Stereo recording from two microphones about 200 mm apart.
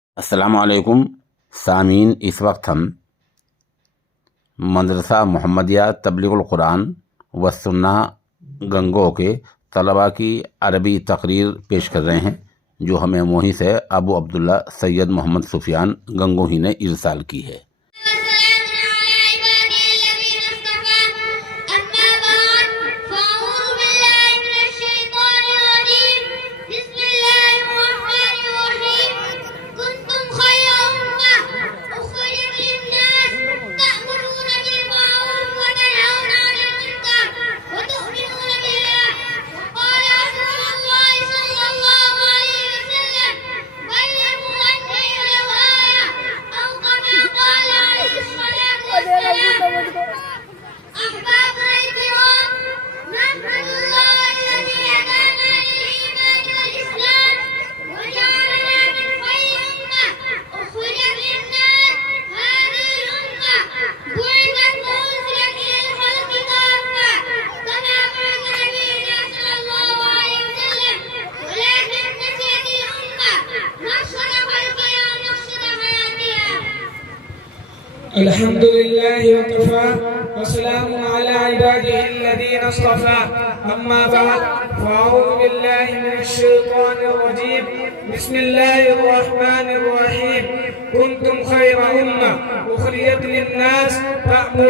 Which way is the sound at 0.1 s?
30° left (ahead or behind).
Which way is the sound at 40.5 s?
25° left (ahead or behind).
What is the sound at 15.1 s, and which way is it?
Speech, 5° left (ahead or behind).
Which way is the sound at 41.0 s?
Centre (ahead or behind).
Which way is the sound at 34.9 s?
10° right (ahead or behind).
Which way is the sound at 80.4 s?
5° right (ahead or behind).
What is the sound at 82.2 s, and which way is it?
A man's voice, 55° right (ahead or behind).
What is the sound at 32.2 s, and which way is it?
Music, 5° right (ahead or behind).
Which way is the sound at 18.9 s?
Centre (ahead or behind).